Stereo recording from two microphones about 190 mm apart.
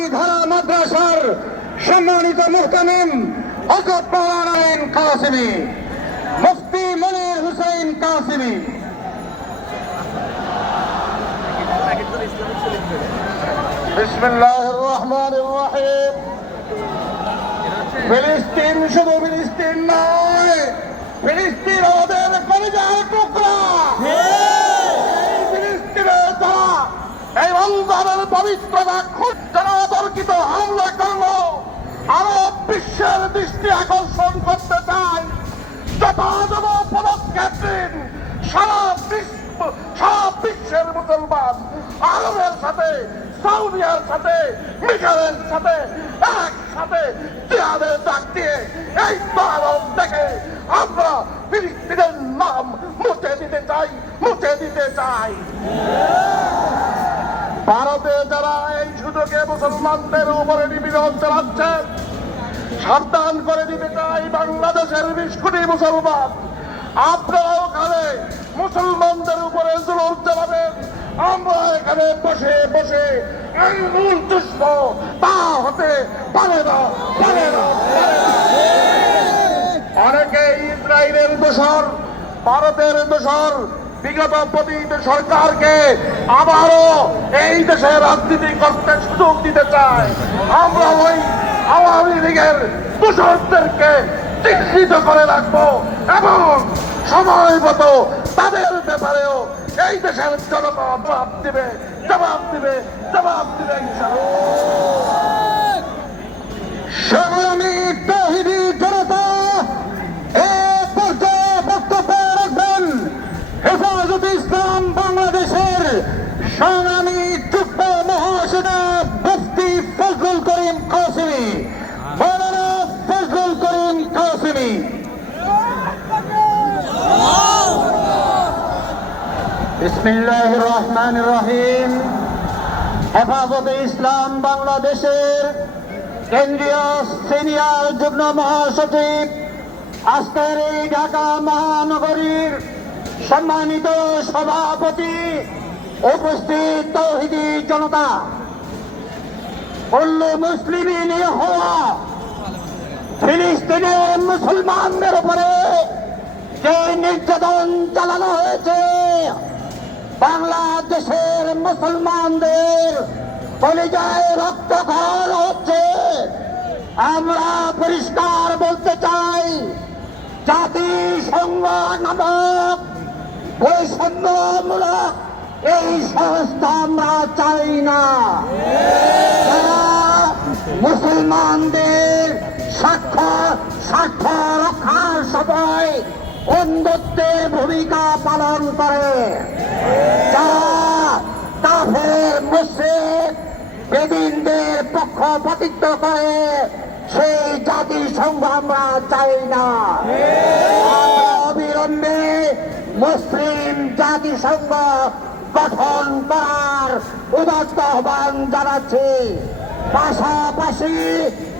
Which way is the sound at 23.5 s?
30° right (ahead or behind).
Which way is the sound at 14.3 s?
5° left (ahead or behind).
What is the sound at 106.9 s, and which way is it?
Music, 5° right (ahead or behind).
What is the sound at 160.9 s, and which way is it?
A man's voice, centre (ahead or behind).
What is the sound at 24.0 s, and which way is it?
Crowd, 5° right (ahead or behind).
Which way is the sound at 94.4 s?
5° right (ahead or behind).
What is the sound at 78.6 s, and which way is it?
Crowd, 65° right (ahead or behind).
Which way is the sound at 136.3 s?
5° right (ahead or behind).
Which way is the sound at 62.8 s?
5° right (ahead or behind).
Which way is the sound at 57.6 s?
5° right (ahead or behind).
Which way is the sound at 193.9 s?
15° right (ahead or behind).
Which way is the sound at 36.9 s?
5° right (ahead or behind).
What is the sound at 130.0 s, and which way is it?
Speech, centre (ahead or behind).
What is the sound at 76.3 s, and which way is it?
A man's voice, 20° left (ahead or behind).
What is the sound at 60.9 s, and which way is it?
Speech, 5° right (ahead or behind).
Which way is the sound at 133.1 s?
5° right (ahead or behind).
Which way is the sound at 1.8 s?
40° right (ahead or behind).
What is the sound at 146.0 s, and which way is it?
A man's voice, centre (ahead or behind).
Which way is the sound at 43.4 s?
5° right (ahead or behind).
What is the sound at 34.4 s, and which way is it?
Vehicle, 5° right (ahead or behind).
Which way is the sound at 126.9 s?
30° right (ahead or behind).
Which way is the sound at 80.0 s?
50° left (ahead or behind).